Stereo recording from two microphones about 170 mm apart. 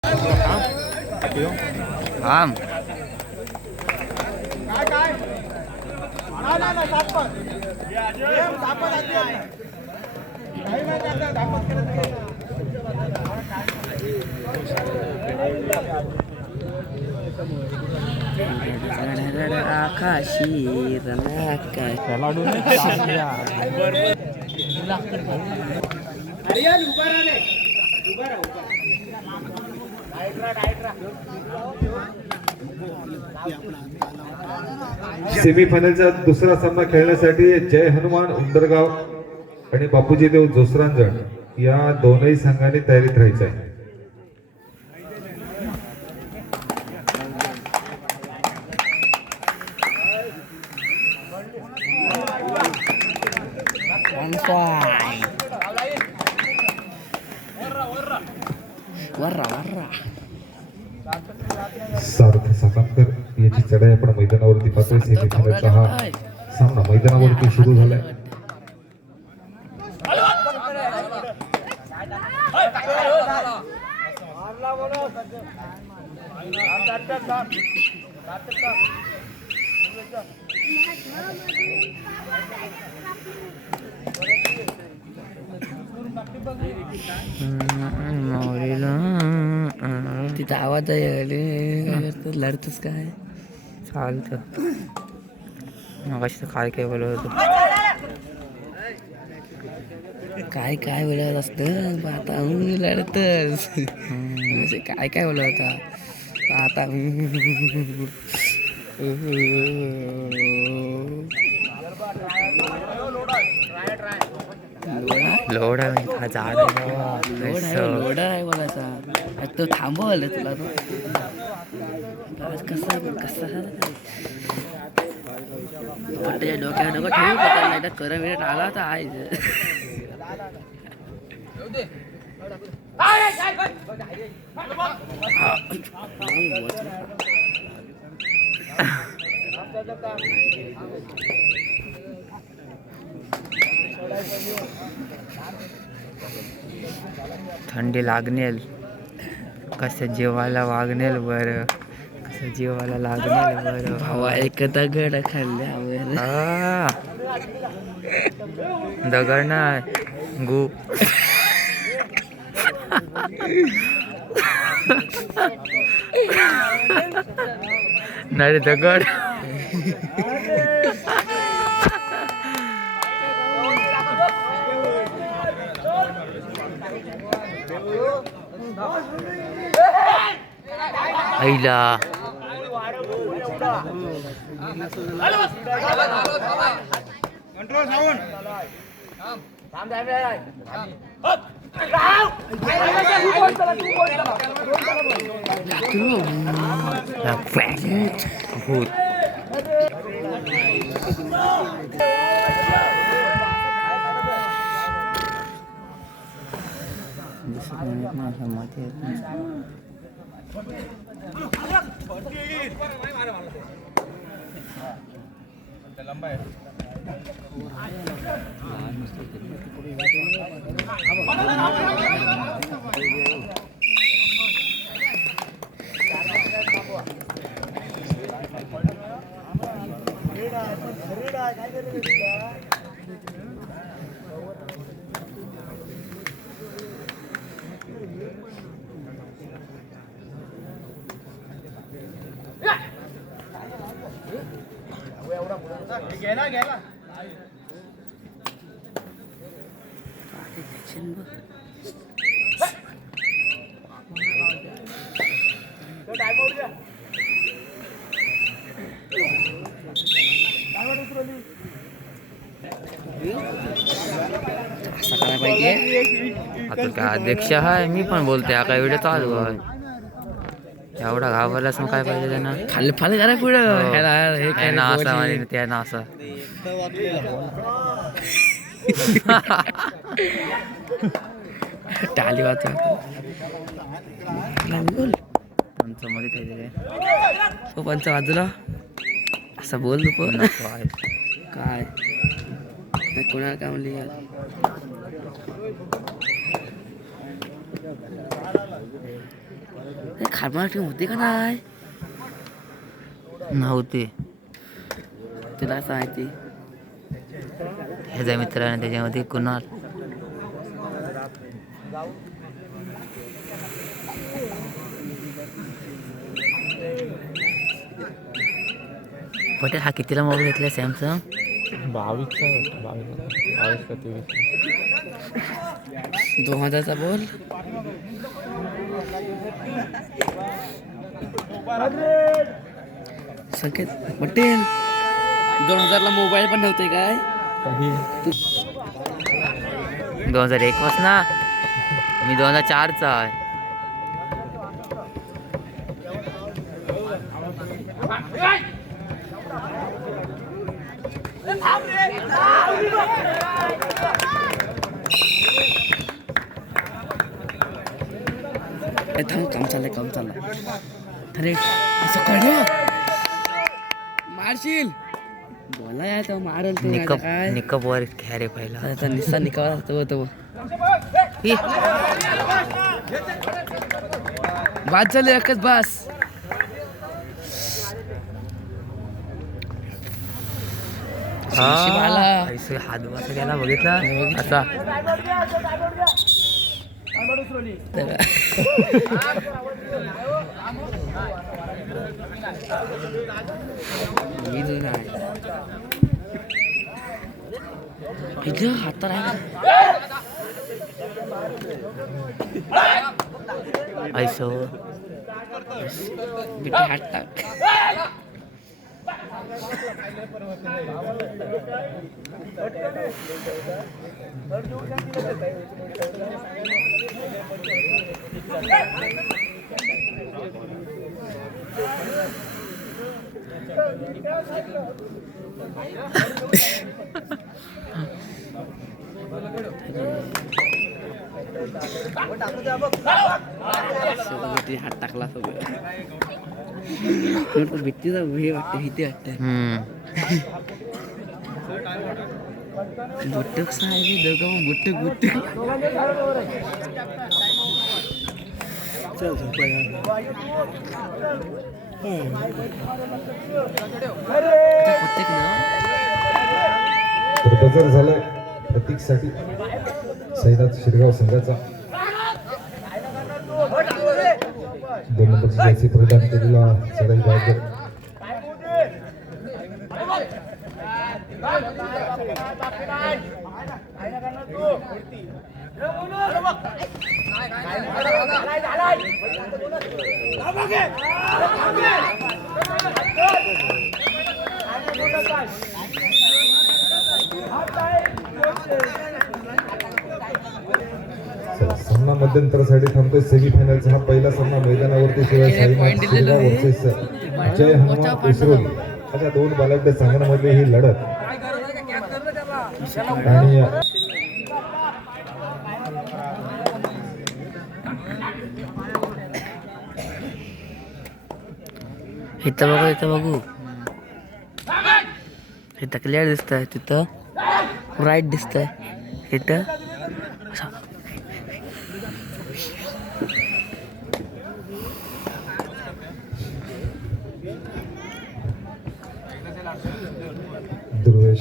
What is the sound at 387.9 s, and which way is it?
Speech, 90° left.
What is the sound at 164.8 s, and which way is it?
Speech, 5° left (ahead or behind).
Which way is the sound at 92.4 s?
65° left (ahead or behind).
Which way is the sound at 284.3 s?
60° left (ahead or behind).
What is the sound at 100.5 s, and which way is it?
Speech, 55° left (ahead or behind).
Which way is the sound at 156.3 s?
Centre (ahead or behind).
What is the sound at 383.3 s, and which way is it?
Speech, 15° left (ahead or behind).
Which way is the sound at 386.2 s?
65° left (ahead or behind).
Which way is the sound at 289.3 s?
30° left (ahead or behind).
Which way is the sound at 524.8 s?
60° left (ahead or behind).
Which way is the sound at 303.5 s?
10° right (ahead or behind).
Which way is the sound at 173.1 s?
40° left (ahead or behind).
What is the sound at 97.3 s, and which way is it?
Run, 35° left (ahead or behind).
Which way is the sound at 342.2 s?
Centre (ahead or behind).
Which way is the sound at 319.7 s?
5° right (ahead or behind).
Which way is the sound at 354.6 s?
75° left (ahead or behind).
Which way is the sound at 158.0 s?
70° left (ahead or behind).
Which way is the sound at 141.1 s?
30° left (ahead or behind).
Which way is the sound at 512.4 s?
20° left (ahead or behind).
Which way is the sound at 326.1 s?
70° left (ahead or behind).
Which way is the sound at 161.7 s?
70° left (ahead or behind).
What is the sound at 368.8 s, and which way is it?
Speech, 70° left (ahead or behind).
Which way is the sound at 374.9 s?
55° left (ahead or behind).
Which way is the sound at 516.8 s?
50° left (ahead or behind).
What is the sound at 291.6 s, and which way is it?
Speech, 55° left (ahead or behind).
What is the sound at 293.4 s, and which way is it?
Speech, 55° left (ahead or behind).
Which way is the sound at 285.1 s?
20° right (ahead or behind).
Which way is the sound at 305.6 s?
30° left (ahead or behind).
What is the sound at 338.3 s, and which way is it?
Speech, 70° left (ahead or behind).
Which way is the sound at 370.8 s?
35° left (ahead or behind).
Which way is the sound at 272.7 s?
55° left (ahead or behind).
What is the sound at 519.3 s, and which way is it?
Speech, 15° left (ahead or behind).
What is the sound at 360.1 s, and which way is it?
Speech, 90° left.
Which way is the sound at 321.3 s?
40° left (ahead or behind).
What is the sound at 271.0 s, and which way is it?
A man's voice, 10° right (ahead or behind).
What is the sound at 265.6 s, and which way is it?
Speech, 70° left (ahead or behind).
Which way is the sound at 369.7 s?
70° left (ahead or behind).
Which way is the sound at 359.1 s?
60° left (ahead or behind).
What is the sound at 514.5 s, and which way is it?
Whip, 30° left (ahead or behind).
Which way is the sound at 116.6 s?
15° left (ahead or behind).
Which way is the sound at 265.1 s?
45° left (ahead or behind).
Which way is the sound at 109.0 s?
45° left (ahead or behind).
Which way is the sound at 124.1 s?
40° left (ahead or behind).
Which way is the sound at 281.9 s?
50° left (ahead or behind).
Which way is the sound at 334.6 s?
25° left (ahead or behind).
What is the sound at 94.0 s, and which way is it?
Speech, 5° right (ahead or behind).